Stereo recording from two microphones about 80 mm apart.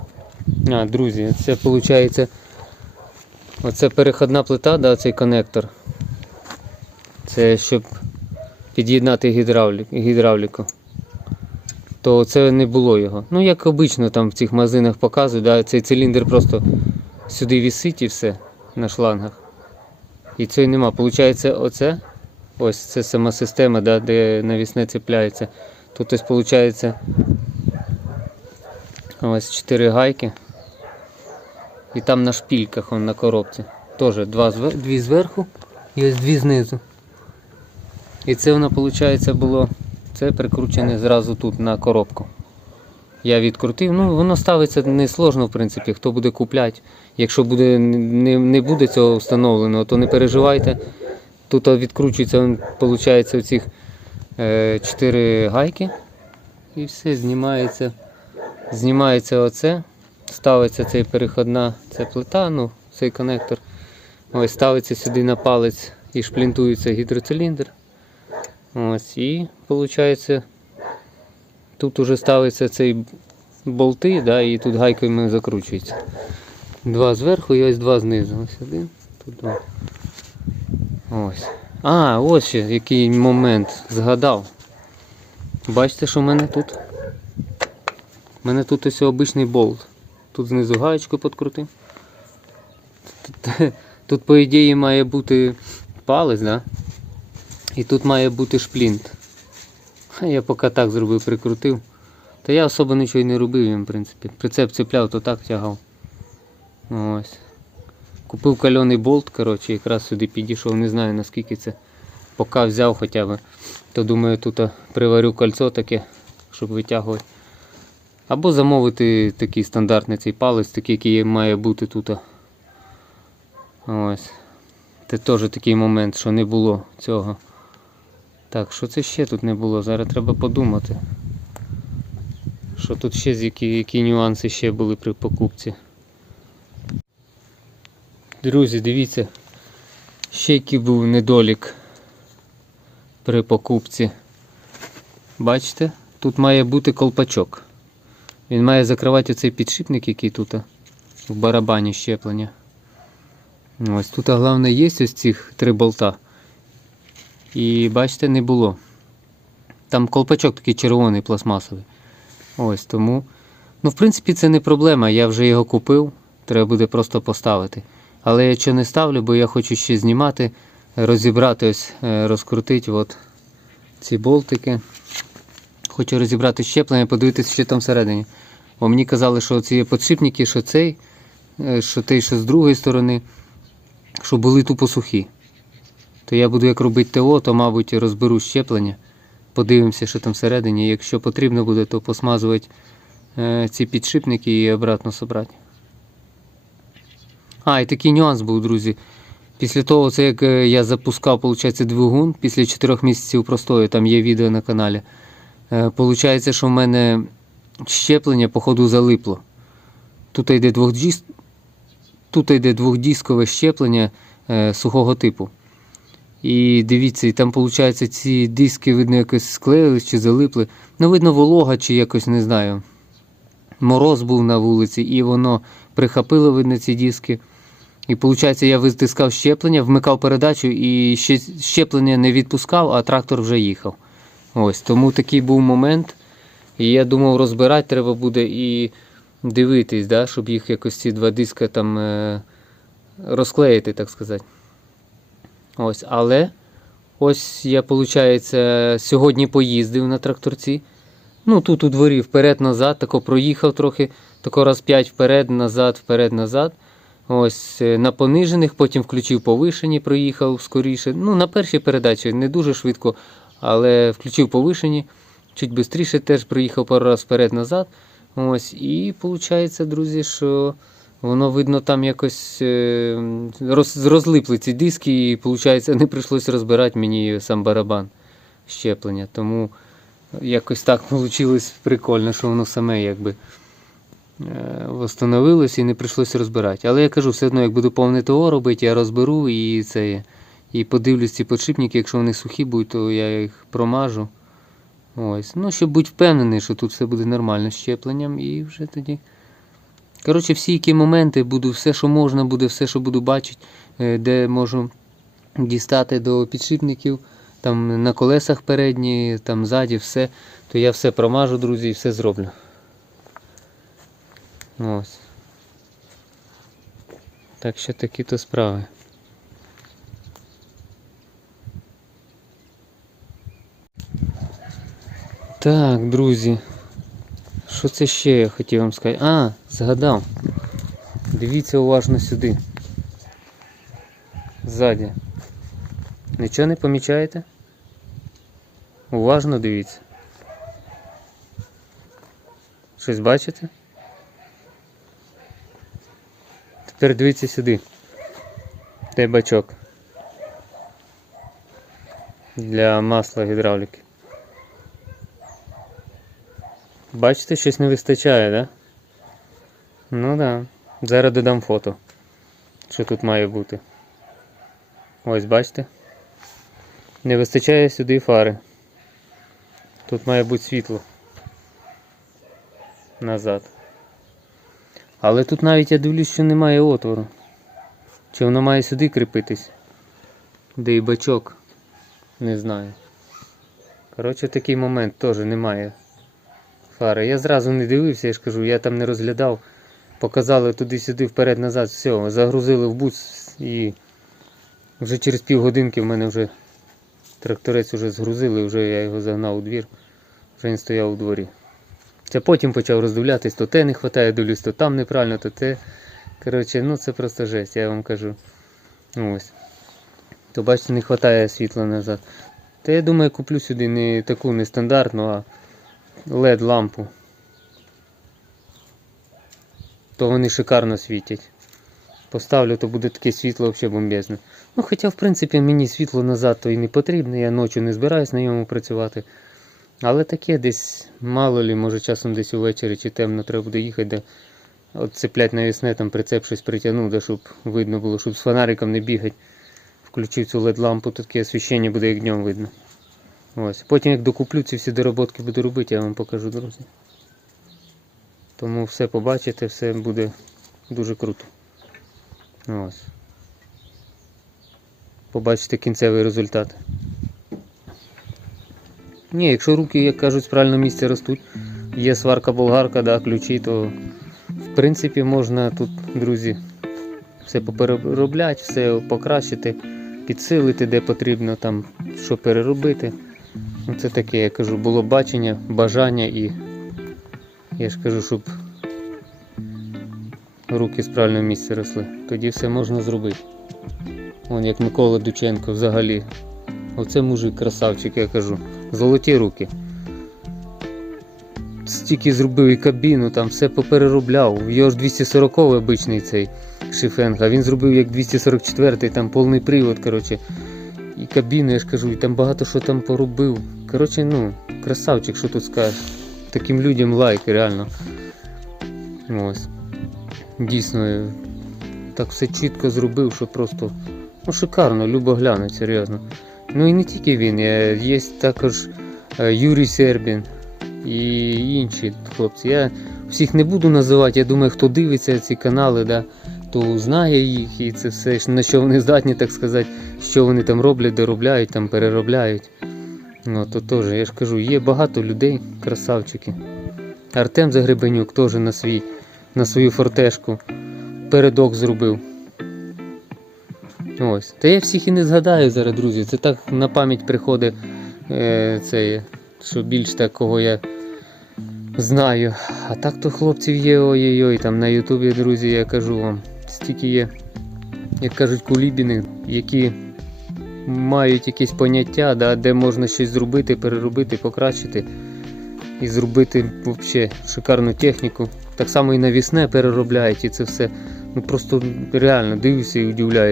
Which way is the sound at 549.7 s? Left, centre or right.
Right.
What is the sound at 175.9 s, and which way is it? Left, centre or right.
Speech, centre.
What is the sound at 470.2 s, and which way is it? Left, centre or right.
Speech, right.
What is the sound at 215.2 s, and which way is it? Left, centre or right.
Speech, centre.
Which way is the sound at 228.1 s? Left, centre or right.
Right.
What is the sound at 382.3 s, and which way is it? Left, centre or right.
Speech, right.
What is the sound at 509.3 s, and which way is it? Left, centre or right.
Speech, right.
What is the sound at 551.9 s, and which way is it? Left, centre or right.
Speech, right.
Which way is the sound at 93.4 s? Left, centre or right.
Centre.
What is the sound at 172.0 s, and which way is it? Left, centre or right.
Speech, right.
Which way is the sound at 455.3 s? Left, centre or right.
Right.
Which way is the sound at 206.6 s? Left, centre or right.
Centre.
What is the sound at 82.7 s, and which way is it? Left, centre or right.
Speech, centre.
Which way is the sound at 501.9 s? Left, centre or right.
Right.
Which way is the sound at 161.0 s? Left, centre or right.
Centre.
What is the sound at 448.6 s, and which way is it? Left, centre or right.
Speech, right.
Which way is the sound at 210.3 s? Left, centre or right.
Right.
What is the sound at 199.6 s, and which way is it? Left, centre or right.
Speech, centre.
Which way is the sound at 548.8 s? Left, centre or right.
Right.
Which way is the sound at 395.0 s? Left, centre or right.
Right.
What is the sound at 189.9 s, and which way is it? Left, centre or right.
Speech, right.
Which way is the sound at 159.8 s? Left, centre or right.
Centre.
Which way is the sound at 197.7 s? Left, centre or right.
Centre.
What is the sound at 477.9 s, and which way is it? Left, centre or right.
Speech, right.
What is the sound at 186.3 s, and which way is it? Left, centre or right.
Speech, right.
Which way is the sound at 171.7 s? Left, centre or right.
Centre.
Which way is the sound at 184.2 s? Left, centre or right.
Right.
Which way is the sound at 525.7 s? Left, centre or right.
Right.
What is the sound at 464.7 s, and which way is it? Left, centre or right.
Speech, right.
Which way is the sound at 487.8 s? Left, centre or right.
Right.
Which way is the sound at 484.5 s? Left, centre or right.
Right.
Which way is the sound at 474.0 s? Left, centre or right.
Right.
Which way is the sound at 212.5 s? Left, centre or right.
Right.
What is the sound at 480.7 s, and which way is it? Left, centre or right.
Speech, right.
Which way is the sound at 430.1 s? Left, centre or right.
Right.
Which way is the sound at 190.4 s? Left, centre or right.
Right.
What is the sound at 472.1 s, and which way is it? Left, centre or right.
Speech, right.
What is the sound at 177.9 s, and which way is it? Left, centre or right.
Speech, right.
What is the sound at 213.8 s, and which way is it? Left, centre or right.
Speech, right.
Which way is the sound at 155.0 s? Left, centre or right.
Right.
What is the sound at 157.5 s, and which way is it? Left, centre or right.
Speech, right.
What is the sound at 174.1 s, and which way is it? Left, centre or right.
Speech, right.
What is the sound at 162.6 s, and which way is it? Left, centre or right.
Speech, right.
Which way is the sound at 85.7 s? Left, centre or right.
Right.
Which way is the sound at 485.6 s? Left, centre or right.
Right.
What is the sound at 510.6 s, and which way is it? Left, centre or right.
Speech, right.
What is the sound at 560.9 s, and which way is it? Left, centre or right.
Speech, right.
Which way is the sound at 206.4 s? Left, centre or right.
Centre.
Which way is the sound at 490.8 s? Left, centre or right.
Centre.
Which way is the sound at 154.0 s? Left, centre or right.
Right.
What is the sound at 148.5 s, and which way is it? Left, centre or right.
Speech, centre.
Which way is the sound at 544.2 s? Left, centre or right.
Right.